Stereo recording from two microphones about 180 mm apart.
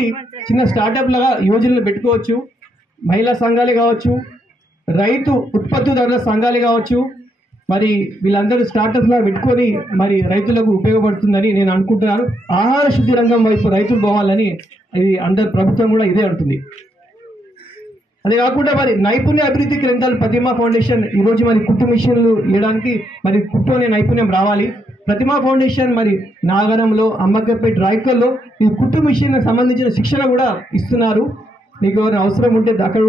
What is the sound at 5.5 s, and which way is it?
Speech, 25° left (ahead or behind).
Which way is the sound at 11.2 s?
20° left (ahead or behind).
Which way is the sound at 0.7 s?
25° left (ahead or behind).